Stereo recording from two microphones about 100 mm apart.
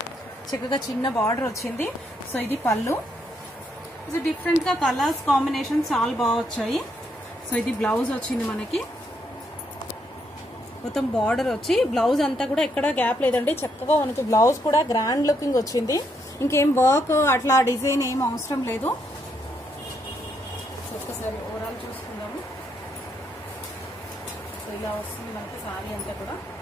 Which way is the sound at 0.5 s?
45° left (ahead or behind).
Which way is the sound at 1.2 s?
30° left (ahead or behind).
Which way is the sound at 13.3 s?
20° left (ahead or behind).